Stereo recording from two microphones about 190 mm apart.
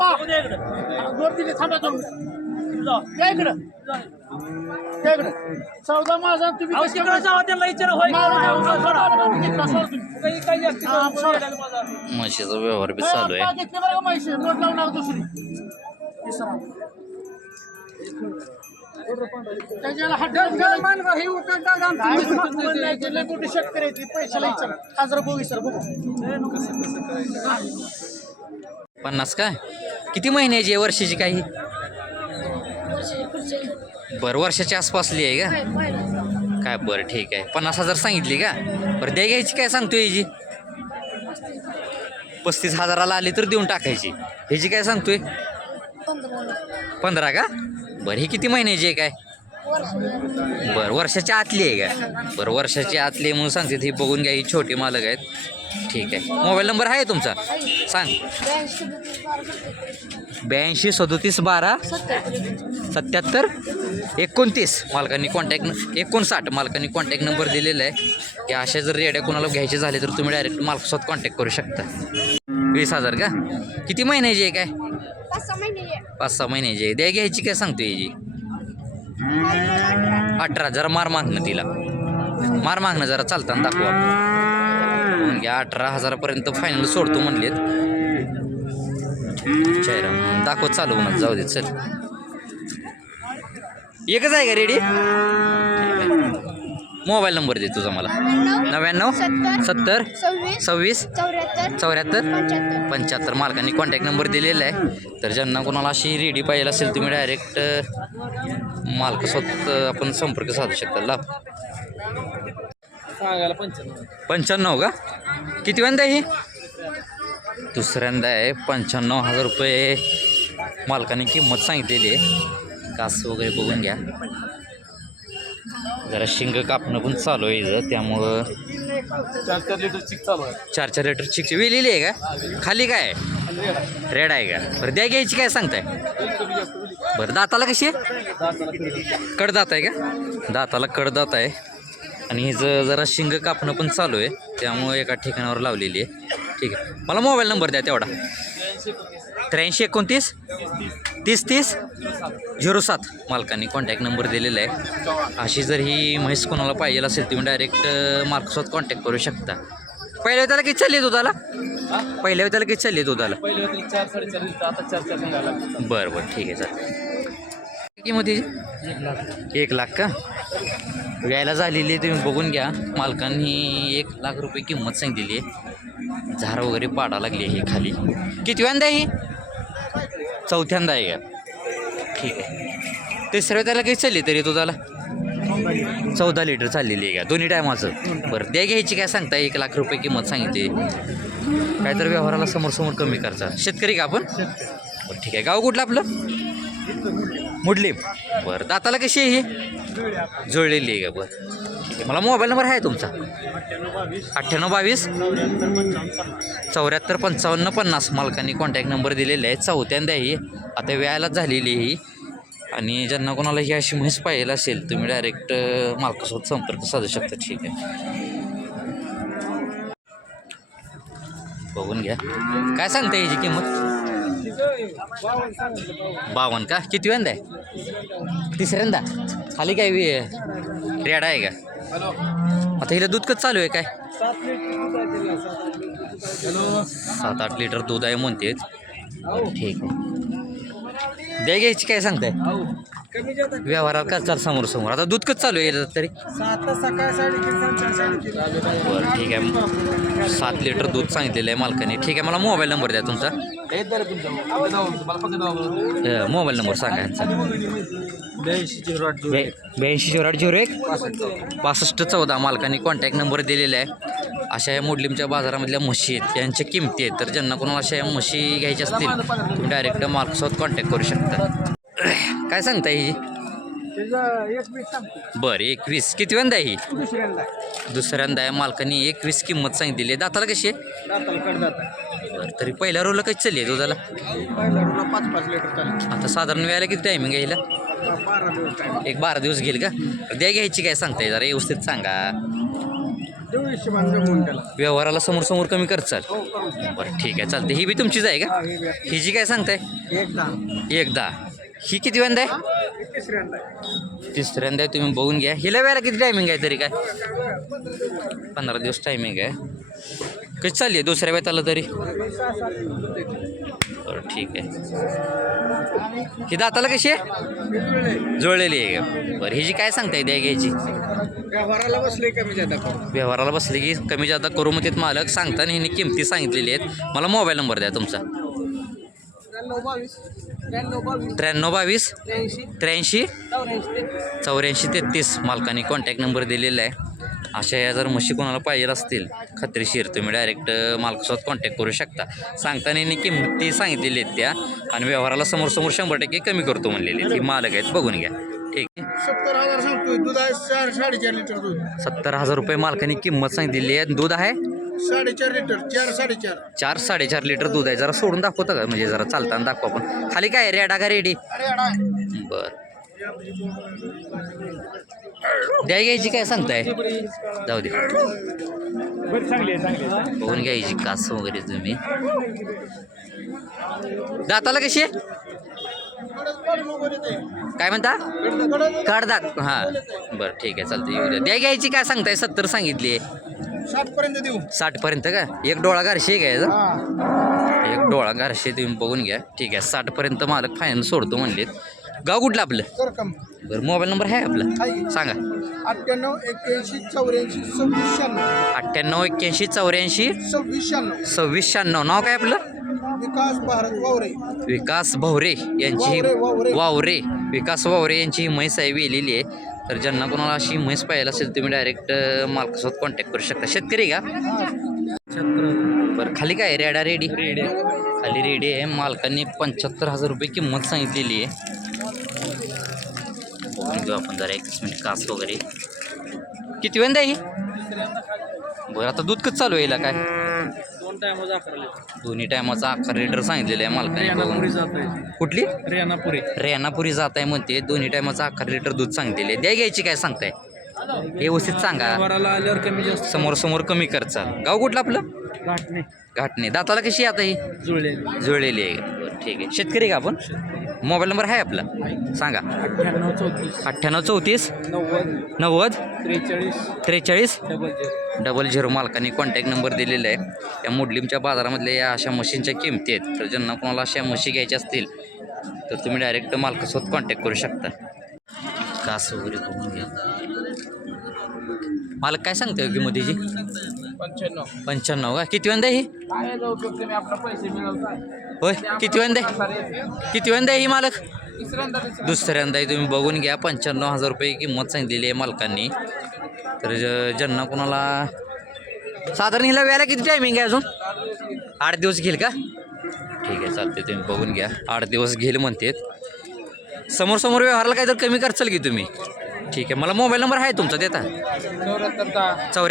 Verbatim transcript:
गर्दीले थांबा तुम्ही या इकडं या इकडं चौदा माझा तुम्ही तिकडे जावा त्यांना विचारा होय म्हशीचा व्यवहार बी चालू आहे घेतले बरं म्हशी नोट लावून लाव दुसरी त्याच्याला हड्डात मान हे उकळता जाम कुठे शेतकऱ्याची पैशाला विचारा हजार बघू सर बघू पन्नास काय किती महिन्याची आहे वर्षाची काही बरं वर्षाच्या आसपासली आहे का काय बरं ठीक आहे पन्नास हजार सांगितली का बरं द्या घ्यायची काय सांगतो याची पस्तीस हजाराला आली तर देऊन टाकायची ह्याची काय सांगतोय पंधरा का बरं ही किती महिन्याची आहे काय बरं वर्षाच्या आतली आहे का बरं वर्षाची आतली आहे म्हणून सांगते ही बघून घ्या ही छोटी मालक आहेत ठीक आहे मोबाईल नंबर आहे तुमचा सांग ब्याऐंशी सदोतीस बारा सत्याहत्तर एकोणतीस मालकांनी कॉन्टॅक्ट एकोणसाठ मालकांनी कॉन्टॅक्ट नंबर दिलेला आहे की अशा जर रेड्या कोणाला घ्यायचे झाले तर तुम्ही डायरेक्ट मालकासोबत कॉन्टॅक्ट करू शकता वीस हजार का किती महिन्याची आहे काय पाच सहा महिन्याची आहे द्या घ्यायची काय सांगतो याची अठरा जरा मार मागणं तिला मार मागणं जरा चालताना दाखवू आपण घ्या अठरा हजारापर्यंत फायनल सोडतो म्हणलेत चेहरा दाखवत चालू म्हणत जाऊ देत चल एकच आहे का रेडी मोबाईल नंबर दे तुझा मला नव्याण्णव सत्तर सव्वीस चौऱ्याहत्तर पंच्याहत्तर मालकांनी कॉन्टॅक्ट नंबर दिलेला आहे तर ज्यांना कोणाला अशी रेडी पाहिजे असेल तुम्ही डायरेक्ट मालकासोबत आपण संपर्क साधू शकता लाभ पंच्याण्णव का किती वेळा ही दुसऱ्यांदा आहे पंच्याण्णव हजार रुपये मालकाने किंमत सांगितलेली आहे कास वगैरे बघून घ्या जरा शिंग कापणं पण चालू आहे इथं त्यामुळं चार चार लिटर चिक चालू आहे चार चार लिटर चिकची वेलेली आहे का खाली काय रेड आहे का बरं द्या घ्यायची काय सांगताय बरं दाताला कशी आहे कडदात आहे का दाताला कडदात आहे आणि हिचं जरा शिंग कापणं पण चालू आहे त्यामुळं एका ठिकाणावर लावलेली आहे ठीक आहे मला मोबाईल नंबर द्या तेवढा त्र्याऐंशी एकोणतीस तीस तीस झिरो सात मालकांनी कॉन्टॅक्ट नंबर दिलेला आहे अशी जर ही म्हैस कोणाला पाहिजे असेल तुम्ही डायरेक्ट मालकासोबत कॉन्टॅक्ट करू शकता पहिल्या त्याला किती चालली दुधाला पहिल्या त्याला किती चालली दुधाला बरं बरं ठीक आहे चालेल किंमतीची एक लाख का व्यायला झालेली आहे तुम्ही बघून घ्या मालकांनी एक लाख रुपये किंमत सांगितलेली आहे झार वगैरे पाडा लागली आहे खाली किती वेळांदा आहे ही चौथ्यांदा आहे का ठीक आहे तिसऱ्या त्याला काही चालली तरी दुधाला चौदा लिटर चाललेली आहे का दोन्ही टायमाचं बरं द्या घ्यायची काय सांगता एक लाख रुपये किंमत सांगितली काय तर व्यवहाराला समोर समोर कमी करता शेतकरी का आपण बरं ठीक आहे गाव कुठलं आपलं मुडलीम बरं दाताला कशी आहे ही जुळलेली आहे का बरं ठीक आहे मला मोबाईल नंबर आहे तुमचा अठ्ठ्याण्णव बावीस चौऱ्याहत्तर पंचावन्न पन्नास मालकांनी कॉन्टॅक्ट नंबर दिलेला आहे चौथ्यांदा ही आता व्यायालाच झालेली ही आणि ज्यांना कोणाला ही अशी म्हैस पाहिजे असेल तुम्ही डायरेक्ट मालकासोबत संपर्क साधू शकता ठीक आहे बघून घ्या काय सांगता याची किंमत बावन्न का किती वेळांदा आहे तिसऱ्यांदा खाली काय रेडा आहे का आता हिला दूध कसं चालू आहे काय सात आठ लिटर दूध आहे म्हणते ठीक आहे द्या घ्यायची काय सांगताय व्यवहारात काय चाल समोर समोर आता दूध कसं चालू आहे तरी बरं ठीक आहे सात लिटर दूध सांगितलेलं आहे मालकाने ठीक आहे मला मोबाईल नंबर द्या तुमचा मोबाईल नंबर सांगा यांचा ब्याऐंशी झिरो आठ झिरो एक ब्याऐंशी झिरो आठ झिरो एक पासष्ट चौदा मालकांनी कॉन्टॅक्ट नंबर दिलेला आहे. अशा या मोडलीमच्या बाजारामधल्या म्हशी आहेत, यांच्या किमती आहेत. तर ज्यांना कोणाला अशा या म्हशी घ्यायच्या असतील तुम्ही डायरेक्ट मालकासोबत कॉन्टॅक्ट करू शकता. काय सांगता ही? बरं एकवीस. किती वेंदा ही? दुसऱ्यांदा आहे. मालकांनी एकवीस किंमत सांगितली आहे. दाताला कशी आहे? बरं तरी पहिल्या रोला कशी चालली आहे दुधाला? पाच पाच लिटर. आता साधारण वेळेला किती टायमिंग आहे हिला? एक बारा दिवस घेईल का? द्या घ्यायची काय सांगताय जरा व्यवस्थित सांगा. व्यवहाराला समोर समोर कमी करचाल? बरं ठीक आहे चालते. ही बी तुमचीच आहे का? हिची काय सांगताय? एक दहा. ही किती वेंदा आहे? तिसऱ्यांदा आहे. तुम्ही बघून घ्या. हिला वेळेला किती टायमिंग आहे तरी? काय पंधरा दिवस टायमिंग आहे. कशी चालली आहे दुसऱ्या वेळेत आलं तरी? बरं ठीक आहे. ही दाताला कशी आहे? जुळलेली आहे का? बरं हिची काय सांगताय द्या घ्यायची? व्यवहाराला बसले कमी जादा करू. व्यवहाराला बसले की कमी जादा करू मग तेच मालक सांगताना हिने किमती सांगितलेली आहेत. मला मोबाईल नंबर द्या तुमचा. त्र्याण्णव बावीस त्र्याऐंशी चौऱ्याऐंशी तेहतीस मालकाने कॉन्टॅक्ट नंबर दिलेला आहे. अशा या जर म्हशी कोणाला पाहिजे असतील खात्रीशीर तुम्ही डायरेक्ट मालकासोबत कॉन्टॅक्ट करू शकता. सांगताना यांनी किमती सांगितलेली आहेत त्या आणि व्यवहाराला समोर समोर शंभर टक्के कमी करतो म्हणलेली ती मालक आहेत. बघून घ्या. ठीक आहे. सत्तर हजार सांगतोय. दूध आहे चार साडेचार लिटर दूध. सत्तर हजार रुपये मालकाने किंमत सांगितलेली आहे. दूध आहे साडेचार लिटर. चार साडेचार चार साडेचार लिटर दूध आहे. जरा सोडून दाखवतं का? म्हणजे जरा चालताना दाखवा. पण खाली काय रेडा का रेडी? बर द्या घ्यायची काय सांगताय? जाऊ दे बघून घ्यायची कास वगैरे तुम्ही. दाताला कशी आहे? काय म्हणता? काढदात. हां बरं ठीक आहे चालतं. येऊ द्या. द्या घ्यायची काय सांगताय? सत्तर सांगितली आहे. साठ पर्यंत देऊ. साठ पर्यंत का? एक डोळा गारशी आहे काय? एक डोळा गारशी तुम्ही बघून घ्या. ठीक आहे. साठ पर्यंत मालक फायनल सोडतो म्हणलेत. गाव कुठलं आपलं? बरं मोबाईल नंबर आहे आपला सांगा. अठ्ठ्याण्णव एक्क्याऐंशी चौऱ्याऐंशी सव्वीस शहाण्णव. अठ्ठ्याण्णव एक्क्याऐंशी चौऱ्याऐंशी सव्वीस शहाण्णव सव्वीस शहाण्णव. नाव काय आपलं? विकास भारत वावरे. विकास भावरे यांची वावरे विकास वावरे यांची म्हैस आहे वेलेली आहे. तर ज्यांना कोणाला अशी म्हैस पाहिजे असेल तुम्ही डायरेक्ट मालकासोबत कॉन्टॅक्ट करू शकता. शेतकरी का? बरं खाली काय रेडा रेडी? खाली रेडी आहे. मालकांनी पंच्याहत्तर हजार रुपये किंमत सांगितलेली आहे. घेऊ आपण जरा एक मिनिट कास वगैरे. किती वेंदा आहे? बरं आता दूध कसं चालू आहे काय? दोन टायमाचा अकरा लिटर. दोन्ही टायमाचा अकरा लिटर सांगितलेलं आहे मालकाने. कुठली? रेणापुरी. रेणापुरी जात आहे म्हणते. दोन्ही टायमाचा अकरा लिटर दूध सांगितलेले. द्या घ्यायची काय सांगताय? व्यवस्थित सांगा. आल्यावर कमी जास्त समोर समोर कमी करचाल. गाव कुठलं आपलं? घाटणे. घाटणे. दाताला कशी आता ही? जुळलेली. जुळलेली आहे. बरं ठीक आहे. शेतकरी का आपण? मोबाईल नंबर आहे आपला सांगा. अठ्ठ्याण्णव चौतीस अठ्ठ्याण्णव चौतीस नव्वद नव्वद त्रेचाळीस त्रेचाळीस डबल झिरो डबल झिरो मालकाने कॉन्टॅक्ट नंबर दिलेला आहे. या मुडलीमच्या बाजारामधल्या या अशा मशीनच्या किमती आहेत. तर ज्यांना कोणाला अशा म्हशी घ्यायच्या असतील तर तुम्ही डायरेक्ट मालकासोबत कॉन्टॅक्ट करू शकता. कास वगैरे करून घ्या. मालक काय सांगते की मोदीजी? पंच्याण्णव पंच्याण्णव का? किती वेंदा ही? होय किती वेंदा किती वेंदा ही मालक? दुसऱ्यांदा तुम्ही बघून घ्या. पंच्याण्णव हजार रुपये किंमत सांगितलेली आहे मालकांनी. तर ज्यांना कोणाला साधारण हिला वेळेला किती टायमिंग आहे अजून? आठ दिवस घेईल का? ठीक आहे चालते. तुम्ही बघून घ्या. आठ दिवस घेईल म्हणतात. समोर समोर व्यवहाराला काय तर कमी करचाल की तुम्ही? ठीक आहे. मला मोबाईल नंबर आहे तुमचा देता? चौऱ्याहत्तर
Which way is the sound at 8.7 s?
10° right (ahead or behind).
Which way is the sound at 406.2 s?
35° left (ahead or behind).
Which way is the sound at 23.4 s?
15° right (ahead or behind).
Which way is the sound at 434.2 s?
85° right.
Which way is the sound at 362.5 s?
5° right (ahead or behind).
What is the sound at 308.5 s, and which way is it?
Speech, 10° left (ahead or behind).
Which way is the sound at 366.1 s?
5° left (ahead or behind).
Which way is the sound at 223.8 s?
25° left (ahead or behind).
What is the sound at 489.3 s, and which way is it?
Speech, 15° right (ahead or behind).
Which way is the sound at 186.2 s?
25° right (ahead or behind).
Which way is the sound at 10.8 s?
20° right (ahead or behind).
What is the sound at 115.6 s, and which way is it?
Cattle, 5° right (ahead or behind).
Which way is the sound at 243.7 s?
20° right (ahead or behind).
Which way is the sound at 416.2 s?
5° right (ahead or behind).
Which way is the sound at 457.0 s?
30° right (ahead or behind).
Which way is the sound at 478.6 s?
Centre (ahead or behind).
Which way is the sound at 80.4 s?
10° right (ahead or behind).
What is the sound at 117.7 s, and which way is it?
A man's voice, 10° right (ahead or behind).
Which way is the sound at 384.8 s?
15° right (ahead or behind).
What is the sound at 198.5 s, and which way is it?
A man's voice, 5° right (ahead or behind).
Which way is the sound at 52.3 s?
Centre (ahead or behind).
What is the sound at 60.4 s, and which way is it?
Speech, 15° right (ahead or behind).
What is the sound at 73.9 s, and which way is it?
Speech, centre (ahead or behind).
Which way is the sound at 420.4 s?
Centre (ahead or behind).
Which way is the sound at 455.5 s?
35° right (ahead or behind).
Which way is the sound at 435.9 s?
90° right.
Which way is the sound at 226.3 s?
5° left (ahead or behind).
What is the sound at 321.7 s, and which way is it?
Speech, 60° right (ahead or behind).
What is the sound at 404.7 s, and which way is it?
Speech, 10° right (ahead or behind).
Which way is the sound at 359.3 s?
15° right (ahead or behind).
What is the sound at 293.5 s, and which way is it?
A man's voice, 50° left (ahead or behind).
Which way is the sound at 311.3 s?
Centre (ahead or behind).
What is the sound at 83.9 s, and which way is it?
Livestock, 60° right (ahead or behind).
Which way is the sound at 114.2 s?
10° right (ahead or behind).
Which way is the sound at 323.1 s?
15° right (ahead or behind).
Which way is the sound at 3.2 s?
25° right (ahead or behind).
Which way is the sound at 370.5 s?
5° right (ahead or behind).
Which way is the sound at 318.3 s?
5° right (ahead or behind).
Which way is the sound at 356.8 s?
5° right (ahead or behind).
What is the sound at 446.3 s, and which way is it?
A man's voice, 5° right (ahead or behind).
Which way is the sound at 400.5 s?
20° left (ahead or behind).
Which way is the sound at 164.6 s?
15° right (ahead or behind).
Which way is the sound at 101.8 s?
20° right (ahead or behind).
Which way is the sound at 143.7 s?
5° right (ahead or behind).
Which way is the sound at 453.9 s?
25° right (ahead or behind).